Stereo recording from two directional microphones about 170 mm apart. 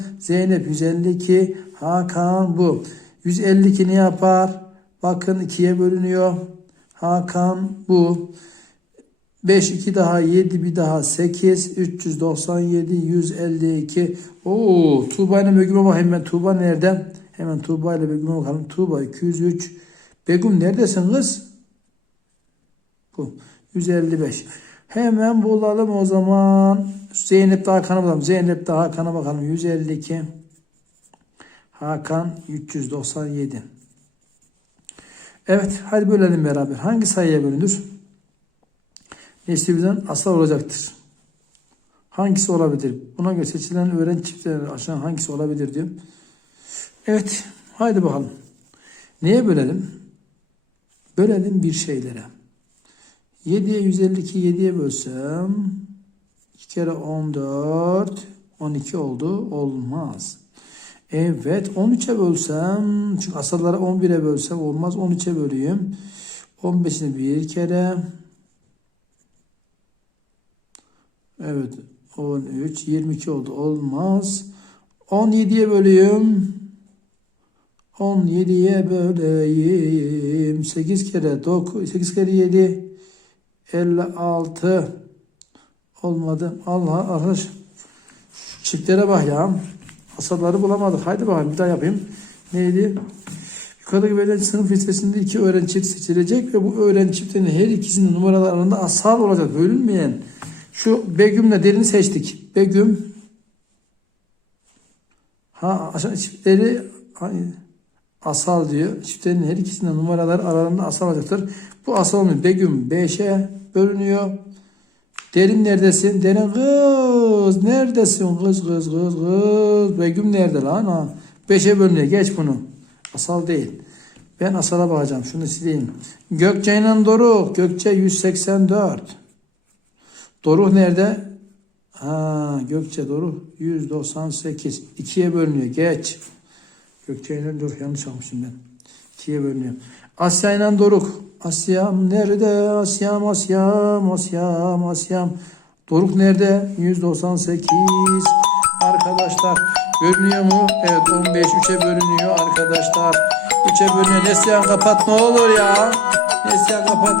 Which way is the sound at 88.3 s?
30° right (ahead or behind).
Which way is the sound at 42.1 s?
15° right (ahead or behind).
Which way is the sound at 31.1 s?
15° right (ahead or behind).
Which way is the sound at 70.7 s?
25° right (ahead or behind).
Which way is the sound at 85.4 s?
25° right (ahead or behind).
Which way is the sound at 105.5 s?
15° right (ahead or behind).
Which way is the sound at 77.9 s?
20° right (ahead or behind).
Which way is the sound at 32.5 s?
20° right (ahead or behind).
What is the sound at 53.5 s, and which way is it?
Speech, 20° right (ahead or behind).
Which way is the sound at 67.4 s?
20° right (ahead or behind).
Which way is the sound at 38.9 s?
10° right (ahead or behind).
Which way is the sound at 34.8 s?
15° right (ahead or behind).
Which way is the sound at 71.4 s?
25° right (ahead or behind).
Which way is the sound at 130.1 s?
25° right (ahead or behind).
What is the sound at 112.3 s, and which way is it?
Speech, 20° right (ahead or behind).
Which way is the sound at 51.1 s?
20° right (ahead or behind).